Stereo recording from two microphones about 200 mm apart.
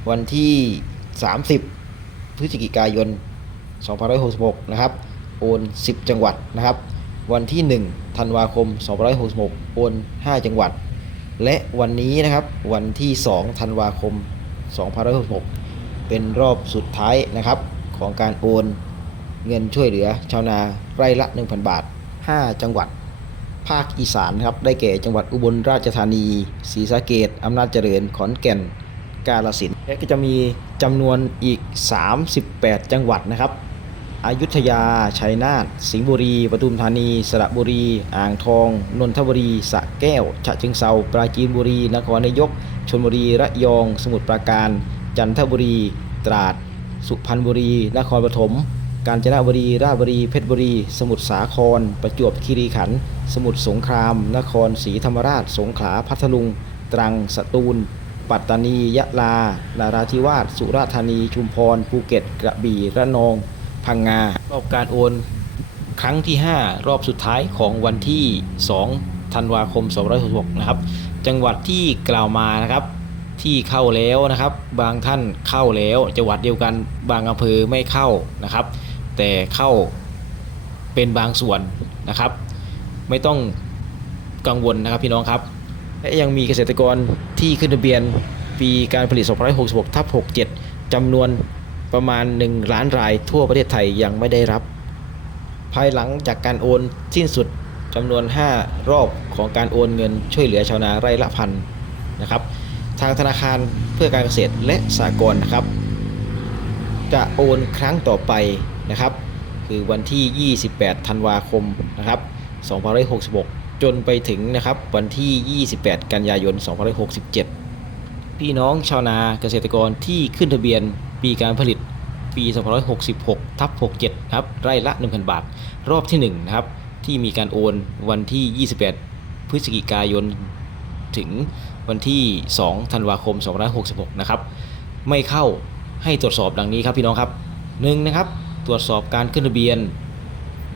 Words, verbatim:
วันที่สามสิบพฤศจิกายนสองพันห้าร้อยหกสิบหกนะครับโอนสิบจังหวัดนะครับวันที่หนึ่งธันวาคมสองพันห้าร้อยหกสิบหกโอนห้าจังหวัดและวันนี้นะครับวันที่สองธันวาคมสองพันห้าร้อยหกสิบหกเป็นรอบสุดท้ายนะครับของการโอนเงินช่วยเหลือชาวนาไร่ละ หนึ่งพัน บาทห้าจังหวัดภาคอีสานครับได้แก่จังหวัดอุบลราชธานีศรีสะเกษอำนาจเจริญขอนแก่นกาฬสินธุ์และก็จะมีจำนวนอีกสามสิบแปดจังหวัดนะครับอยุธยาชัยนาทสิงห์บุรีปทุมธานีสระบุรีอ่างทองนนทบุรีสระแก้วฉะเชิงเทราปราจีนบุรีนครนายกชลบุรีระยองสมุทรปราการจันทบุรีตราดสุพรรณบุรีนครปฐมกาญจนบุรีราชบุรีเพชรบุรีสมุทรสาครประจวบคีรีขันธ์สมุทรสงครามนครศรีธรรมราชสงขลาพัทลุงตรังสตูลปัตตานียะลานราธิวาสสุราษฎร์ธานีชุมพรภูเก็ตกระบี่ระนองพังงารอบการโอนครั้งที่ห้ารอบสุดท้ายของวันที่สองธันวาคมสองพันห้าร้อยหกสิบหกนะครับจังหวัดที่กล่าวมานะครับที่เข้าแล้วนะครับบางท่านเข้าแล้วจังหวัดเดียวกันบางอำเภอไม่เข้านะครับแต่เข้าเป็นบางส่วนนะครับไม่ต้องกังวลนะครับพี่น้องครับและยังมีเกษตรกรที่ขึ้นทะเบียนปีการผลิตสองพันห้าร้อยหกสิบหกทับหกสิบเจ็ดจำนวนประมาณหนึ่งล้านรายทั่วประเทศไทยยังไม่ได้รับภายหลังจากการโอนสิ้นสุดจำนวนห้ารอบของการโอนเงินช่วยเหลือชาวนาไร่ละพันนะครับทางธนาคารเพื่อการเกษตรและสหกรณ์นะครับจะโอนครั้งต่อไปนะครับคือวันที่ยี่สิบแปดธันวาคมนะครับสองพันห้าร้อยหกสิบหกจนไปถึงนะครับวันที่ยี่สิบแปดกันยายนสองพันห้าร้อยหกสิบเจ็ดพี่น้องชาวนาเกษตรกรที่ขึ้นทะเบียนปีการผลิตปีสองพันห้าร้อยหกสิบหกทับหกสิบเจ็ดครับไร่ละ หนึ่งพัน บาทรอบที่หนึ่งนะครับที่มีการโอนวันที่ยี่สิบแปดพฤศจิกายนถึงวันที่สองธันวาคมสองพันห้าร้อยหกสิบหกนะครับไม่เข้าให้ตรวจสอบดังนี้ครับพี่น้องครับหนึ่งนะครับตรวจสอบการขึ้นทะเบียน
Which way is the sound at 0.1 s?
35° right (ahead or behind).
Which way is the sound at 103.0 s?
45° right (ahead or behind).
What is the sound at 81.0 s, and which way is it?
Speech, 45° right (ahead or behind).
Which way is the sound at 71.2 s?
40° right (ahead or behind).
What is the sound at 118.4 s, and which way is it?
Speech, 35° right (ahead or behind).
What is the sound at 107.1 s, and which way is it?
A man's voice, 50° right (ahead or behind).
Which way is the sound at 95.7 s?
40° right (ahead or behind).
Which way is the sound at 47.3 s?
40° right (ahead or behind).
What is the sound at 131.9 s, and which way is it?
Speech, 40° right (ahead or behind).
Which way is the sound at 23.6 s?
40° right (ahead or behind).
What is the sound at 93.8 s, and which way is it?
Speech, 45° right (ahead or behind).